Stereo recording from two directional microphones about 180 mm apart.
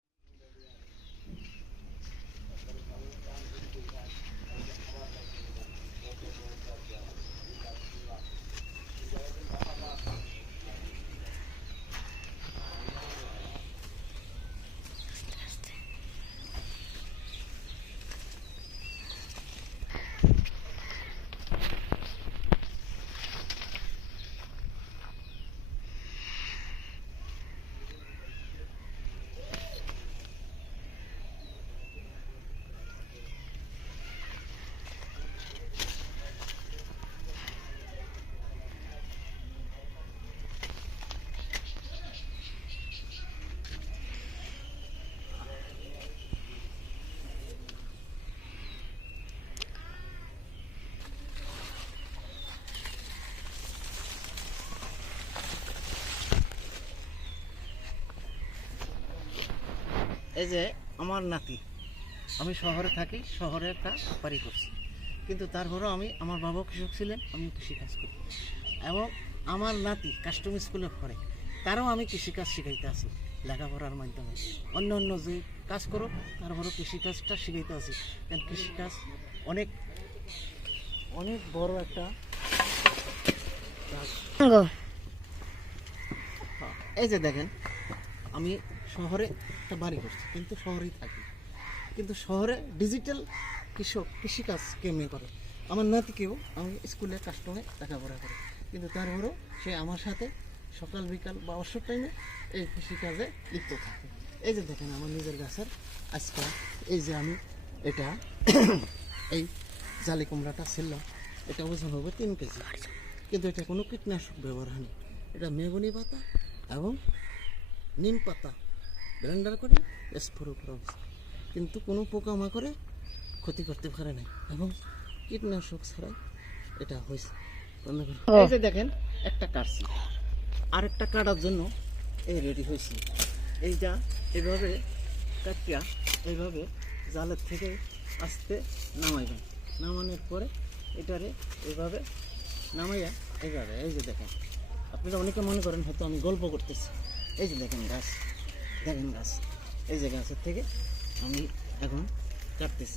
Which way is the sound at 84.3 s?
Centre (ahead or behind).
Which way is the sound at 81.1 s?
15° left (ahead or behind).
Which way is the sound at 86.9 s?
20° left (ahead or behind).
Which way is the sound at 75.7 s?
5° left (ahead or behind).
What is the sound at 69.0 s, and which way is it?
Speech, centre (ahead or behind).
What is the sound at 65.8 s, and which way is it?
Speech, centre (ahead or behind).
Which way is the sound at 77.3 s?
Centre (ahead or behind).